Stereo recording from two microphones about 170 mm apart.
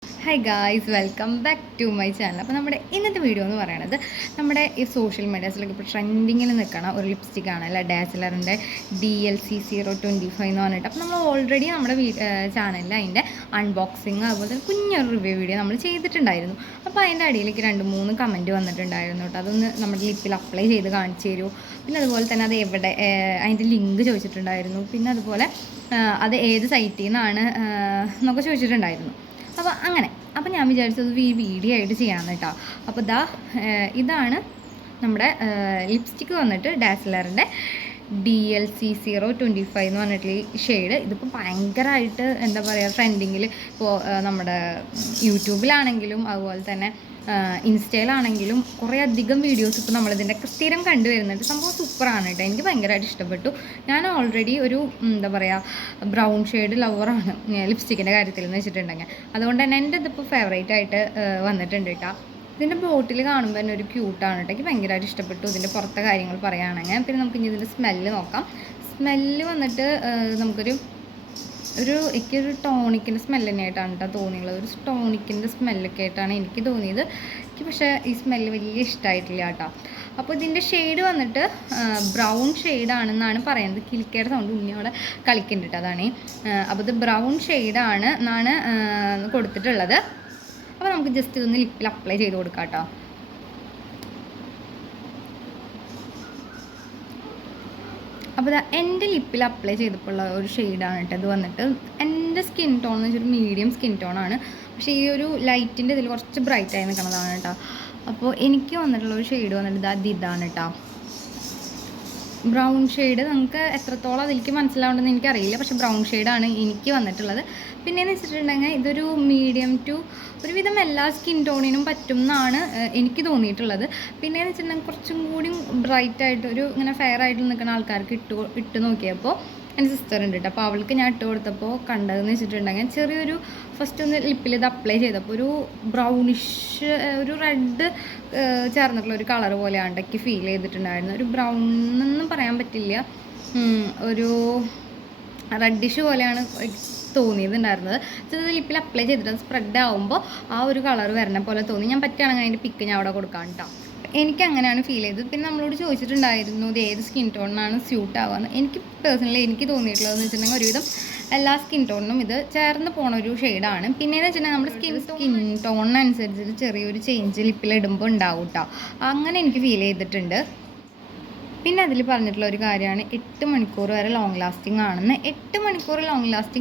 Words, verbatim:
Hi guys, welcome back to my channel. അപ്പോൾ നമ്മുടെ ഇന്നത്തെ വീഡിയോ എന്ന് പറയുന്നത് നമ്മുടെ ഈ സോഷ്യൽ മീഡിയാസിലൊക്കെ ഇപ്പോൾ ട്രെൻഡിങ്ങിൽ നിൽക്കണ ഒരു ലിപ്സ്റ്റിക്കാണ് അല്ല ഡാസിലറിൻ്റെ D L C zero twenty five എന്ന് പറഞ്ഞിട്ട്. അപ്പോൾ നമ്മൾ ഓൾറെഡി നമ്മുടെ ചാനലിൽ അതിൻ്റെ അൺബോക്സിങ് അതുപോലെ തന്നെ കുഞ്ഞൊരു റിവ്യൂ വീഡിയോ നമ്മൾ ചെയ്തിട്ടുണ്ടായിരുന്നു. അപ്പോൾ അതിൻ്റെ അടിയിലേക്ക് രണ്ട് മൂന്ന് കമൻറ്റ് വന്നിട്ടുണ്ടായിരുന്നു കേട്ടോ. അതൊന്ന് നമ്മുടെ ലിപ്പിൽ അപ്ലൈ ചെയ്ത് കാണിച്ചു തരുമോ, പിന്നെ അതുപോലെ തന്നെ അത് എവിടെ അതിൻ്റെ ലിങ്ക് ചോദിച്ചിട്ടുണ്ടായിരുന്നു, പിന്നെ അതുപോലെ അത് ഏത് സൈറ്റിൽ നിന്നാണ് എന്നൊക്കെ ചോദിച്ചിട്ടുണ്ടായിരുന്നു. അപ്പോൾ അങ്ങനെ അപ്പോൾ ഞാൻ വിചാരിച്ചത് ഈ വീഡിയോ ആയിട്ട് ചെയ്യാമെന്ന് കേട്ടോ. അപ്പോൾ ഇതാ ഇതാണ് നമ്മുടെ ലിപ്സ്റ്റിക്ക് വന്നിട്ട് ഡാസിലറിൻ്റെ D L C zero twenty five എന്ന് പറഞ്ഞിട്ടുള്ള ഈ ഷെയ്ഡ്. ഇതിപ്പോൾ ഭയങ്കരമായിട്ട് എന്താ പറയുക ട്രെൻഡിങ്ങിൽ ഇപ്പോൾ നമ്മുടെ യൂട്യൂബിലാണെങ്കിലും അതുപോലെ തന്നെ ഇൻസ്റ്റയിലാണെങ്കിലും കുറേ അധികം വീഡിയോസ് ഇപ്പോൾ നമ്മളിതിൻ്റെ സ്ഥിരം കണ്ടുവരുന്നുണ്ട്. സംഭവം സൂപ്പറാണ് കേട്ടോ, എനിക്ക് ഭയങ്കരമായിട്ട് ഇഷ്ടപ്പെട്ടു. ഞാൻ ഓൾറെഡി ഒരു എന്താ പറയുക ബ്രൗൺ ഷെയ്ഡ് ലവറാണ് ലിപ്സ്റ്റിക്കിൻ്റെ കാര്യത്തിൽ എന്ന് വെച്ചിട്ടുണ്ടെങ്കിൽ. അതുകൊണ്ട് തന്നെ എൻ്റെ ഇതിപ്പോൾ ഫേവറേറ്റ് ആയിട്ട് വന്നിട്ടുണ്ട് കേട്ടോ. ഇതിൻ്റെ ബോട്ടിൽ കാണുമ്പോൾ തന്നെ ഒരു ക്യൂട്ടാണ് കേട്ടോ, എനിക്ക് ഭയങ്കരമായിട്ട് ഇഷ്ടപ്പെട്ടു. ഇതിൻ്റെ പുറത്തെ കാര്യങ്ങൾ പറയുകയാണെങ്കിൽ പിന്നെ നമുക്ക് ഇനി ഇതിൻ്റെ സ്മെല്ല് നോക്കാം. സ്മെല്ല് വന്നിട്ട് നമുക്കൊരു ഒരു എനിക്കൊരു ടോണിക്കിൻ്റെ സ്മെല്ല് തന്നെയായിട്ടാണ് കേട്ടോ തോന്നിയുള്ളത്. ഒരു ടോണിക്കിൻ്റെ സ്മെല്ലൊക്കെ ആയിട്ടാണ് എനിക്ക് തോന്നിയത്. എനിക്ക് പക്ഷേ ഈ സ്മെല്ല് വലിയ ഇഷ്ടമായിട്ടില്ല കേട്ടോ. അപ്പോൾ ഇതിൻ്റെ ഷെയ്ഡ് വന്നിട്ട് ബ്രൗൺ ഷെയ്ഡാണെന്നാണ് പറയുന്നത്. കിൽക്കയുടെ സൗണ്ട് ഉണ്ണിയോടെ കളിക്കുന്നുണ്ട് അതാണ്. അപ്പോൾ ഇത് ബ്രൗൺ ഷെയ്ഡാണ് എന്നാണ് കൊടുത്തിട്ടുള്ളത്. അപ്പോൾ നമുക്ക് ജസ്റ്റ് ഇതൊന്ന് ലിപ്പിൽ അപ്ലൈ ചെയ്ത് കൊടുക്കാം കേട്ടോ. അപ്പോൾ എൻ്റെ ലിപ്പിൽ അപ്ലൈ ചെയ്തപ്പോൾ ഉള്ള ഒരു ഷെയ്ഡാണ് കേട്ടോ ഇത് വന്നിട്ട്. എൻ്റെ സ്കിൻ ടോൺ എന്ന് വെച്ചാൽ ഒരു മീഡിയം സ്കിൻ ടോണാണ്, പക്ഷേ ഈ ഒരു ലൈറ്റിൻ്റെ ഇതിൽ കുറച്ച് ബ്രൈറ്റായി നിൽക്കുന്നതാണ് കേട്ടോ. അപ്പോൾ എനിക്ക് വന്നിട്ടുള്ള ഒരു ഷെയ്ഡ് വന്നിട്ട് അത് ഇതാണ് കേട്ടോ, ബ്രൗൺ ഷെയ്ഡ്. നമുക്ക് എത്രത്തോളം അതിലേക്ക് മനസ്സിലാവുണ്ടെന്ന് എനിക്കറിയില്ല, പക്ഷേ ബ്രൗൺ ഷെയ്ഡാണ് എനിക്ക് വന്നിട്ടുള്ളത്. പിന്നെയെന്ന് വെച്ചിട്ടുണ്ടെങ്കിൽ ഇതൊരു മീഡിയം ടു ഒരുവിധം എല്ലാ സ്കിൻ ടോണിനും പറ്റും എന്നാണ് എനിക്ക് തോന്നിയിട്ടുള്ളത്. പിന്നെയെന്ന് വെച്ചിട്ടുണ്ടെങ്കിൽ കുറച്ചും കൂടി ബ്രൈറ്റായിട്ട് ഒരു ഇങ്ങനെ ഫെയർ ആയിട്ട് നിൽക്കുന്ന ആൾക്കാർക്ക് ഇട്ട് ഇട്ട് നോക്കിയപ്പോൾ എൻ്റെ സിസ്റ്റർ ഉണ്ട് കേട്ടോ. അപ്പോൾ അവൾക്ക് ഞാൻ ഇട്ട് കൊടുത്തപ്പോൾ കണ്ടതെന്ന് വെച്ചിട്ടുണ്ടെങ്കിൽ ചെറിയൊരു ഫസ്റ്റ് ഒന്ന് ലിപ്പിൽ ഇത് അപ്ലൈ ചെയ്തപ്പോൾ ഒരു ബ്രൗണിഷ് ഒരു റെഡ് ചേർന്നിട്ടുള്ള ഒരു കളർ പോലെയാണ് എനിക്ക് ഫീൽ ചെയ്തിട്ടുണ്ടായിരുന്നു. ഒരു ബ്രൗൺ എന്നൊന്നും പറയാൻ പറ്റില്ല, ഒരു റെഡിഷ് പോലെയാണ് തോന്നിയതുണ്ടായിരുന്നത്. ഇത് ലിപ്പിൽ അപ്ലൈ ചെയ്തിട്ട് സ്പ്രെഡ് ആകുമ്പോൾ ആ ഒരു കളർ വരണ പോലെ തോന്നി. ഞാൻ പറ്റുകയാണെങ്കിൽ അതിൻ്റെ പിക്ക് ഞാൻ അവിടെ കൊടുക്കാം കേട്ടോ. എനിക്ക് അങ്ങനെയാണ് ഫീൽ ചെയ്തത്. പിന്നെ നമ്മളോട് ചോദിച്ചിട്ടുണ്ടായിരുന്നു ഇത് ഏത് സ്കിൻ ടോണിനാണ് സ്യൂട്ട് ആവുകയെന്ന്. എനിക്ക് പേഴ്സണലി എനിക്ക് തോന്നിയിട്ടുള്ളതെന്ന് വെച്ചിട്ടുണ്ടെങ്കിൽ ഒരുവിധം എല്ലാ സ്കിൻ ടോണിനും ഇത് ചേർന്ന് പോണ ഒരു ഷെയ്ഡാണ്. പിന്നെയെന്ന് വെച്ചിട്ടുണ്ടെങ്കിൽ നമ്മുടെ സ്കിൻ സ്കിൻ ടോണിനനുസരിച്ചിട്ട് ചെറിയൊരു ചേഞ്ച് ലിപ്പിലിടുമ്പോൾ ഉണ്ടാവും കേട്ടോ. അങ്ങനെ എനിക്ക് ഫീൽ ചെയ്തിട്ടുണ്ട്. പിന്നെ അതിൽ പറഞ്ഞിട്ടുള്ള ഒരു കാര്യമാണ് എട്ട് മണിക്കൂർ വരെ ലോങ് ലാസ്റ്റിംഗ് ആണെന്ന്. എട്ട് മണിക്കൂർ ലോങ് ലാസ്റ്റിംഗ്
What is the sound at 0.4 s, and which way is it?
A woman's voice, 15° left (ahead or behind).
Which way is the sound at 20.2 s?
5° left (ahead or behind).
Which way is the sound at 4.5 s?
15° left (ahead or behind).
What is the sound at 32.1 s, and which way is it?
A woman's voice, centre (ahead or behind).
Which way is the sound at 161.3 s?
10° left (ahead or behind).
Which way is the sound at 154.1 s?
15° left (ahead or behind).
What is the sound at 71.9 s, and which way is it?
A woman's voice, 10° left (ahead or behind).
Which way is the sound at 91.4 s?
10° left (ahead or behind).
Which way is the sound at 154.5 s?
20° left (ahead or behind).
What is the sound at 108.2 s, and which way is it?
A woman's voice, 15° left (ahead or behind).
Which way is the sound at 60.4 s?
10° right (ahead or behind).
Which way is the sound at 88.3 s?
15° left (ahead or behind).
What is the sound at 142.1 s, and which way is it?
A woman's voice, 10° left (ahead or behind).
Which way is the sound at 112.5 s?
10° left (ahead or behind).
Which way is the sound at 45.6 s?
15° left (ahead or behind).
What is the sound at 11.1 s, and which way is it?
A woman's voice, 10° left (ahead or behind).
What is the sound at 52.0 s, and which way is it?
A woman's voice, 5° left (ahead or behind).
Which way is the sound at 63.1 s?
15° left (ahead or behind).